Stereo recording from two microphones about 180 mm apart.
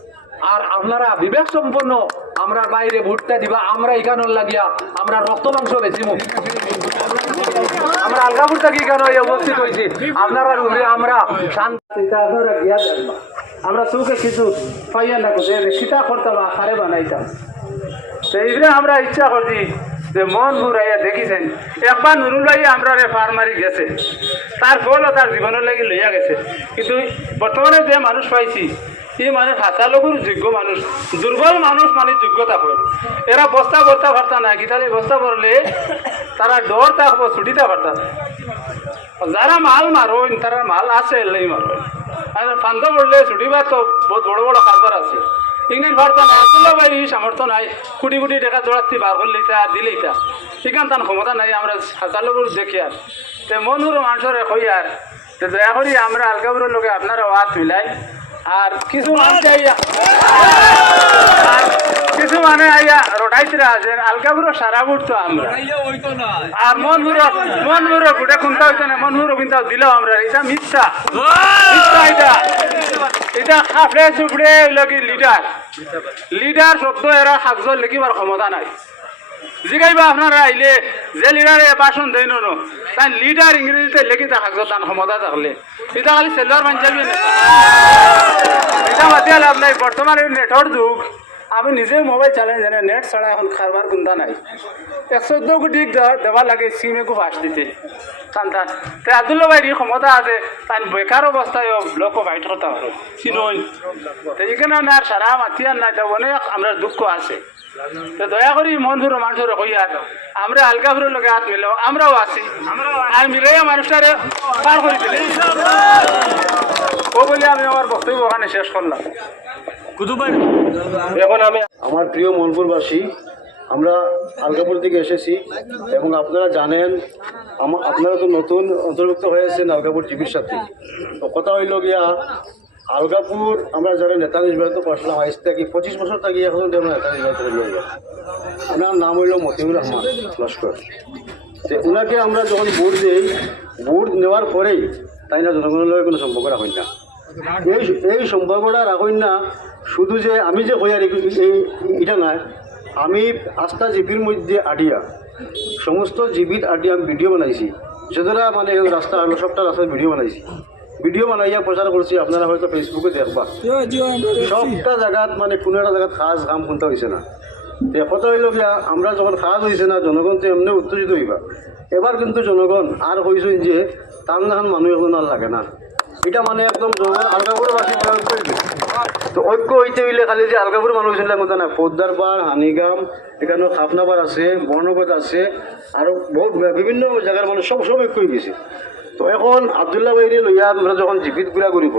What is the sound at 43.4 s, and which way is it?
A man's voice, 40° right (ahead or behind).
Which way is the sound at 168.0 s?
40° right (ahead or behind).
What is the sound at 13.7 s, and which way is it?
A man's voice, 25° left (ahead or behind).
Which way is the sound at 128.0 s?
35° right (ahead or behind).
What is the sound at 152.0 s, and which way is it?
A man's voice, 40° right (ahead or behind).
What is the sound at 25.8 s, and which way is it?
A man's voice, 40° right (ahead or behind).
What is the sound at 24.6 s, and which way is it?
A man's voice, 25° right (ahead or behind).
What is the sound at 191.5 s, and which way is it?
Speech, 20° right (ahead or behind).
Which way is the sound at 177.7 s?
35° left (ahead or behind).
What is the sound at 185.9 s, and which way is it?
A man's voice, 55° right (ahead or behind).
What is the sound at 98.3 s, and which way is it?
Speech, 15° left (ahead or behind).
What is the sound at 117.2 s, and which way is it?
Speech, 15° left (ahead or behind).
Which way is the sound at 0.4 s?
30° right (ahead or behind).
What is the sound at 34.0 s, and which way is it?
A man's voice, 40° right (ahead or behind).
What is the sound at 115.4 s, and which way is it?
Speech, 15° left (ahead or behind).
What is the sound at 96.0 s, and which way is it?
A man's voice, 45° left (ahead or behind).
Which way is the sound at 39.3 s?
35° right (ahead or behind).